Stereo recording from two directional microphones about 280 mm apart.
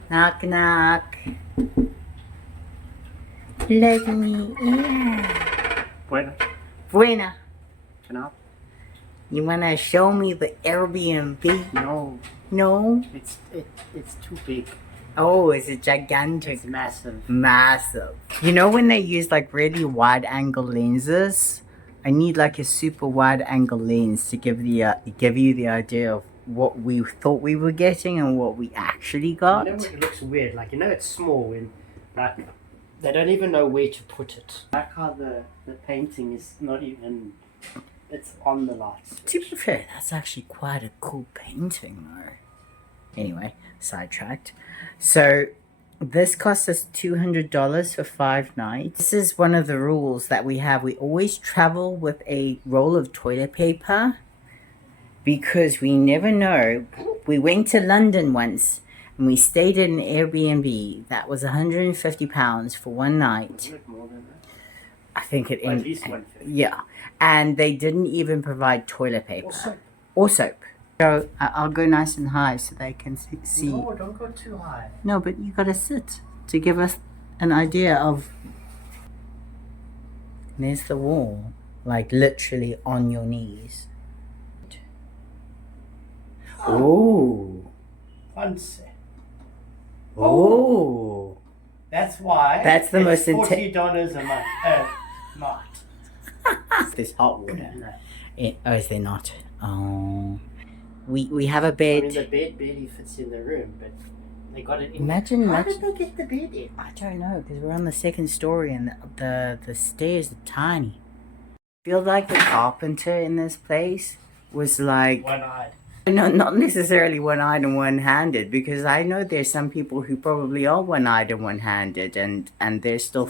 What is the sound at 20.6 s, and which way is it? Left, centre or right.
Speech, centre.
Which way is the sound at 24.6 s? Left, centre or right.
Centre.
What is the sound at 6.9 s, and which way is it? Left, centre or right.
Speech, centre.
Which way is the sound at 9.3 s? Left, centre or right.
Centre.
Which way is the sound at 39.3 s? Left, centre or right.
Centre.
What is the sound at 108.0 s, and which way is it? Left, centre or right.
Speech, centre.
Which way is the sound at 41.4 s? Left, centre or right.
Centre.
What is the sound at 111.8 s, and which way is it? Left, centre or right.
Speech, centre.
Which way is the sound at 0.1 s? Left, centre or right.
Centre.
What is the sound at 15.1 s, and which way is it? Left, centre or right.
Speech, centre.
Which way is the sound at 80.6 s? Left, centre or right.
Centre.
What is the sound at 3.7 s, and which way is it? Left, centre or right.
Speech, centre.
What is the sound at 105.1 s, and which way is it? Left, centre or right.
Speech, centre.